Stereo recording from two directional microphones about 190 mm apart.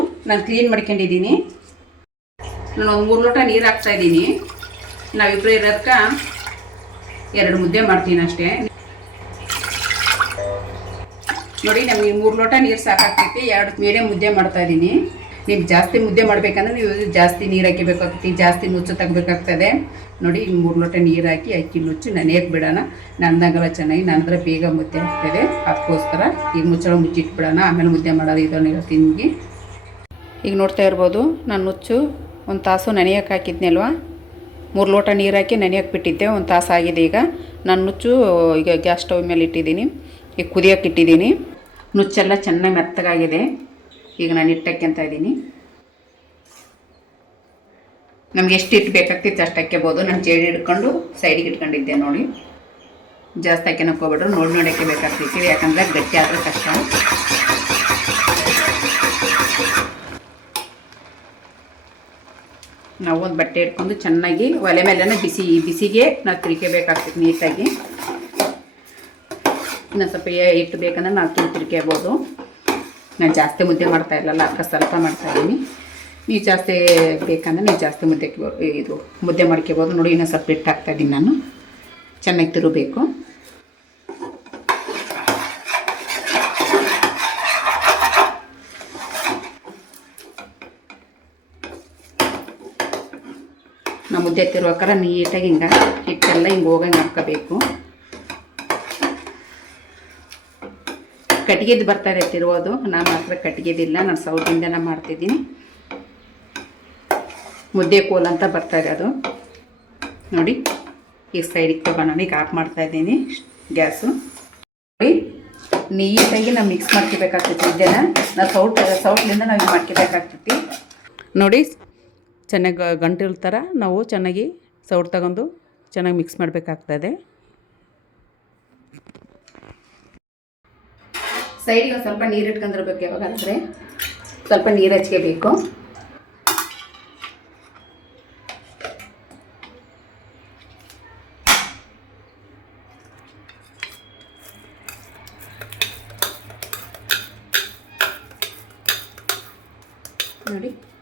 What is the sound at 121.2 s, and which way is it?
A woman's voice, 50° left (ahead or behind).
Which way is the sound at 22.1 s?
50° right (ahead or behind).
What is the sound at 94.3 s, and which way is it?
Speech, 35° left (ahead or behind).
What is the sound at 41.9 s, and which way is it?
A woman's voice, 35° left (ahead or behind).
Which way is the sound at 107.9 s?
25° left (ahead or behind).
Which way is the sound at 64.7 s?
25° left (ahead or behind).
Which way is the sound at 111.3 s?
40° left (ahead or behind).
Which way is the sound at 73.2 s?
35° left (ahead or behind).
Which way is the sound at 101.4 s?
35° left (ahead or behind).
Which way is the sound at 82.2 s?
35° left (ahead or behind).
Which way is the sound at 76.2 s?
35° left (ahead or behind).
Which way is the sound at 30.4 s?
Centre (ahead or behind).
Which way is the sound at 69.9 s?
30° left (ahead or behind).